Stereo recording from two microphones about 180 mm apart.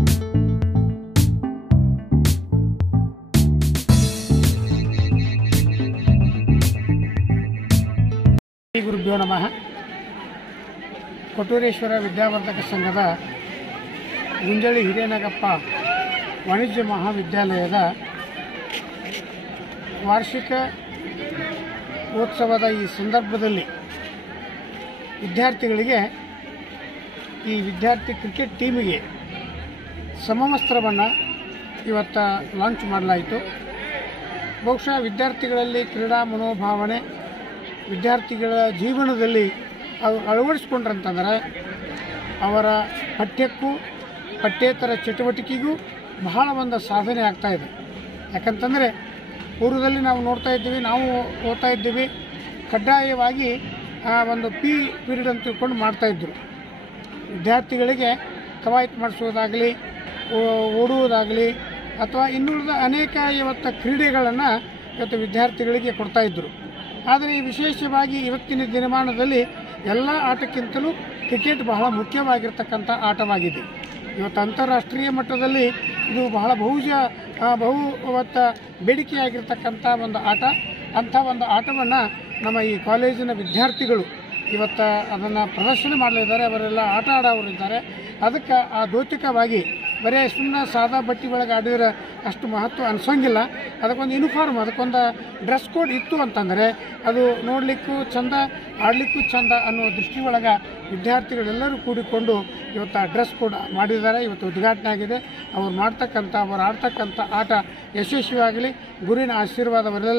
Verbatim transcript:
ಶ್ರೀ ಗುರುಭ್ಯೋ ನಮಃ. ಕೊಟ್ಟೂರೇಶ್ವರ ವಿದ್ಯಾವರ್ಧಕ ಸಂಘದ ಗುಂಜಳಿ ಹಿರೇನಗಪ್ಪ ವಾಣಿಜ್ಯ ಮಹಾವಿದ್ಯಾಲಯದ ವಾರ್ಷಿಕ ಉತ್ಸವದ ಈ ಸಂದರ್ಭದಲ್ಲಿ ವಿದ್ಯಾರ್ಥಿಗಳಿಗೆ ಈ ವಿದ್ಯಾರ್ಥಿ ಕ್ರಿಕೆಟ್ ಟೀಮಿಗೆ ಸಮವಸ್ತ್ರವನ್ನು ಇವತ್ತು ಲಾಂಚ್ ಮಾಡಲಾಯಿತು. ಬಹುಶಃ ವಿದ್ಯಾರ್ಥಿಗಳಲ್ಲಿ ಕ್ರೀಡಾ ಮನೋಭಾವನೆ ವಿದ್ಯಾರ್ಥಿಗಳ ಜೀವನದಲ್ಲಿ ಅವು ಅಳವಡಿಸ್ಕೊಂಡ್ರಂತಂದರೆ ಅವರ ಪಠ್ಯಕ್ಕೂ ಪಠ್ಯೇತರ ಚಟುವಟಿಕೆಗೂ ಬಹಳ ಒಂದು ಸಾಧನೆ ಆಗ್ತಾಯಿದೆ. ಯಾಕಂತಂದರೆ ಪೂರ್ವದಲ್ಲಿ ನಾವು ನೋಡ್ತಾ ಇದ್ದೀವಿ, ನಾವು ಓದ್ತಾ ಇದ್ದೀವಿ, ಕಡ್ಡಾಯವಾಗಿ ಆ ಒಂದು ಪಿ ಪೀರಿಯಡ್ ಅಂತ ತಿಳ್ಕೊಂಡು ಮಾಡ್ತಾಯಿದ್ರು. ವಿದ್ಯಾರ್ಥಿಗಳಿಗೆ ಕವಾಯತ್ ಮಾಡಿಸೋದಾಗಲಿ, ಓಡುವುದಾಗಲಿ ಅಥವಾ ಇನ್ನುಳಿದ ಅನೇಕ ಇವತ್ತು ಕ್ರೀಡೆಗಳನ್ನು ಇವತ್ತು ವಿದ್ಯಾರ್ಥಿಗಳಿಗೆ ಕೊಡ್ತಾಯಿದ್ರು. ಆದರೆ ಈ ವಿಶೇಷವಾಗಿ ಇವತ್ತಿನ ದಿನಮಾನದಲ್ಲಿ ಎಲ್ಲ ಆಟಕ್ಕಿಂತಲೂ ಕ್ರಿಕೆಟ್ ಬಹಳ ಮುಖ್ಯವಾಗಿರ್ತಕ್ಕಂಥ ಆಟವಾಗಿದೆ. ಇವತ್ತು ಅಂತಾರಾಷ್ಟ್ರೀಯ ಮಟ್ಟದಲ್ಲಿ ಇದು ಬಹಳ ಬಹುಜ ಬಹು ಇವತ್ತು ಬೇಡಿಕೆಯಾಗಿರ್ತಕ್ಕಂಥ ಒಂದು ಆಟ. ಅಂಥ ಒಂದು ಆಟವನ್ನು ನಮ್ಮ ಈ ಕಾಲೇಜಿನ ವಿದ್ಯಾರ್ಥಿಗಳು ಇವತ್ತು ಅದನ್ನು ಪ್ರದರ್ಶನ ಮಾಡಲಿದ್ದಾರೆ. ಅವರೆಲ್ಲ ಆಟ ಆಡೋರಿದ್ದಾರೆ. ಅದಕ್ಕೆ ಆ ದೌತಿಕವಾಗಿ ಬರೀ ಸುಮ್ಮನೆ ಸಾದಾ ಬಟ್ಟೆ ಒಳಗೆ ಆಡಿದ್ರೆ ಅಷ್ಟು ಮಹತ್ವ ಅನಿಸೋಂಗಿಲ್ಲ. ಅದಕ್ಕೊಂದು ಯೂನಿಫಾರ್ಮ್, ಅದಕ್ಕೊಂದು ಡ್ರೆಸ್ ಕೋಡ್ ಇತ್ತು ಅಂತಂದರೆ ಅದು ನೋಡಲಿಕ್ಕೂ ಚಂದ, ಆಡಲಿಕ್ಕೂ ಚಂದ ಅನ್ನೋ ದೃಷ್ಟಿ ಒಳಗೆ ವಿದ್ಯಾರ್ಥಿಗಳೆಲ್ಲರೂ ಕೂಡಿಕೊಂಡು ಇವತ್ತು ಆ ಡ್ರೆಸ್ ಕೋಡ್ ಮಾಡಿದ್ದಾರೆ. ಇವತ್ತು ಉದ್ಘಾಟನೆ ಆಗಿದೆ. ಅವ್ರು ಮಾಡ್ತಕ್ಕಂಥ ಅವ್ರು ಆಡ್ತಕ್ಕಂಥ ಆಟ ಯಶಸ್ವಿಯಾಗಲಿ, ಗುರಿನ ಆಶೀರ್ವಾದ ಅವರೆಲ್ಲ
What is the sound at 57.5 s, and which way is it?
A woman's voice, 25° left (ahead or behind).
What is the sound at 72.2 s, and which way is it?
A woman's voice, 25° left (ahead or behind).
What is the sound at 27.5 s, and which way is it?
Speech, 30° left (ahead or behind).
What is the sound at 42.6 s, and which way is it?
Speech, 30° left (ahead or behind).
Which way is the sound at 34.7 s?
25° left (ahead or behind).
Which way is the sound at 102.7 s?
25° left (ahead or behind).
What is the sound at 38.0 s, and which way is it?
Speech, 25° left (ahead or behind).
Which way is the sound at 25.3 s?
25° left (ahead or behind).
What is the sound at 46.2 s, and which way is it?
A woman's voice, 25° left (ahead or behind).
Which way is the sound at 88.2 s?
25° left (ahead or behind).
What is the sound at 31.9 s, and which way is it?
Speech, 25° left (ahead or behind).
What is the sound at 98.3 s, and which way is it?
Speech, 25° left (ahead or behind).